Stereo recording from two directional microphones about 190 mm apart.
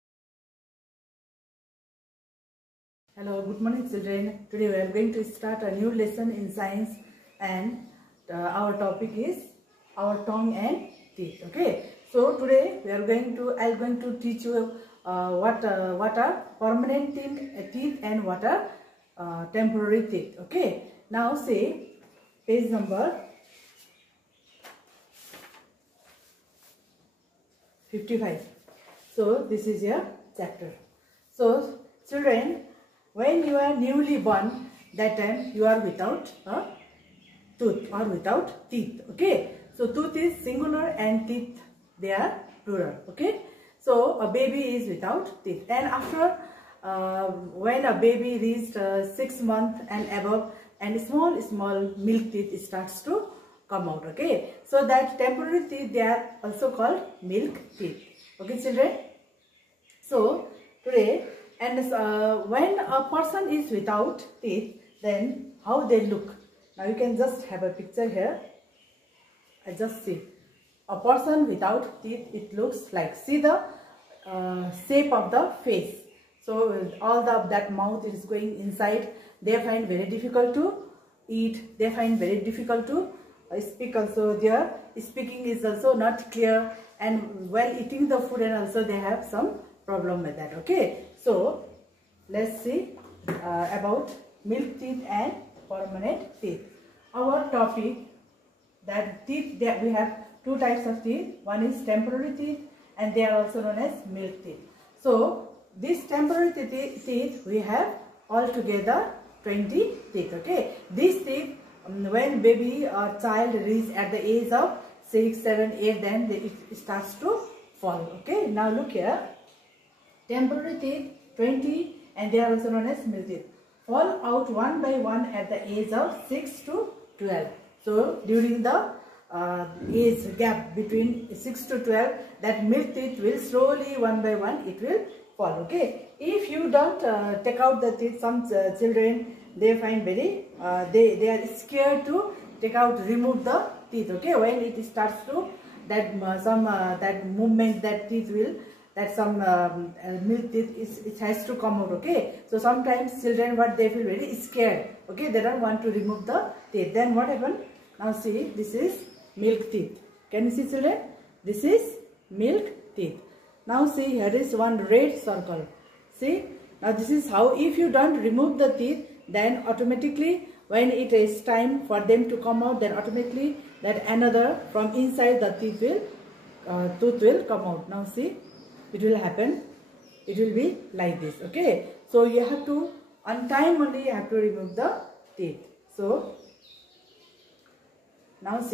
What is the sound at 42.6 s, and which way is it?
Speech, 10° right (ahead or behind).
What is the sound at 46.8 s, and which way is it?
Speech, 10° right (ahead or behind).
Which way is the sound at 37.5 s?
10° right (ahead or behind).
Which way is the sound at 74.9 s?
20° right (ahead or behind).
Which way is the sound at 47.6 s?
10° right (ahead or behind).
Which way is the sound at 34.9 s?
15° right (ahead or behind).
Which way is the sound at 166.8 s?
30° right (ahead or behind).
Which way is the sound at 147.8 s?
20° right (ahead or behind).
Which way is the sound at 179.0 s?
30° right (ahead or behind).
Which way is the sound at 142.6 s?
15° right (ahead or behind).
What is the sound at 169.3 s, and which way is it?
A woman's voice, 30° right (ahead or behind).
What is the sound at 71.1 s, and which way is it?
A woman's voice, 20° right (ahead or behind).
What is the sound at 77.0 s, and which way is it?
A woman's voice, 20° right (ahead or behind).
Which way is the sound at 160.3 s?
35° right (ahead or behind).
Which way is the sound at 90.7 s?
15° right (ahead or behind).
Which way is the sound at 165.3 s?
25° right (ahead or behind).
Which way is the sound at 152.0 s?
15° right (ahead or behind).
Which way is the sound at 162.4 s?
30° right (ahead or behind).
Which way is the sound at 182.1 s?
25° right (ahead or behind).